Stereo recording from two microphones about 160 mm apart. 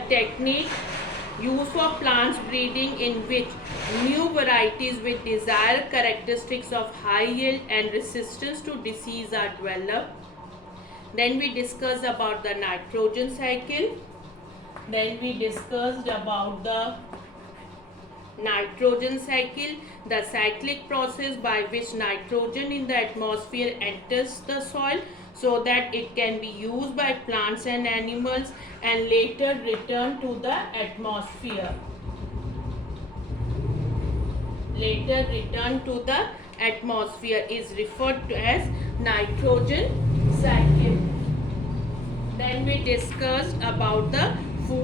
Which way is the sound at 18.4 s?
55° left (ahead or behind).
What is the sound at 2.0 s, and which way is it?
A woman's voice, 60° left (ahead or behind).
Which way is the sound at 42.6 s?
90° left.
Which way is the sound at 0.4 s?
60° left (ahead or behind).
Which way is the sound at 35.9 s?
50° left (ahead or behind).